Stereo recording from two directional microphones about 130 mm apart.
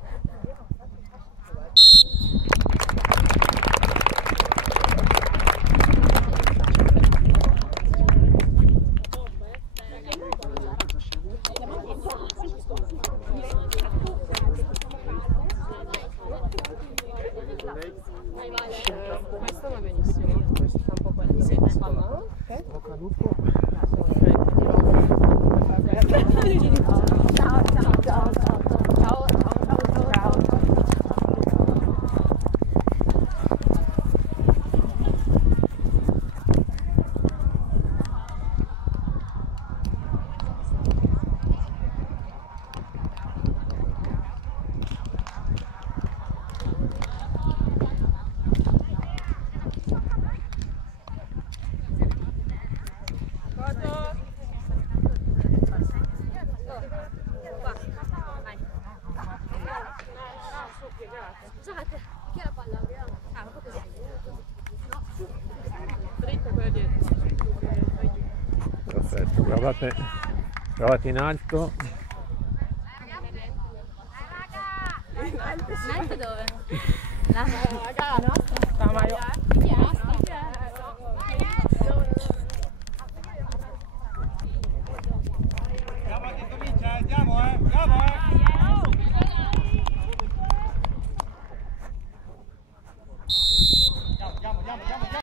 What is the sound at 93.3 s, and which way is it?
Fire alarm, centre (ahead or behind).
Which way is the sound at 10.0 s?
50° right (ahead or behind).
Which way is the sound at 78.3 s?
10° left (ahead or behind).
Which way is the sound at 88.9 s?
45° right (ahead or behind).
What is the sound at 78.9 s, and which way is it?
Speech, 15° right (ahead or behind).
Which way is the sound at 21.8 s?
45° right (ahead or behind).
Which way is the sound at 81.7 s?
55° left (ahead or behind).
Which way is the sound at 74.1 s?
15° left (ahead or behind).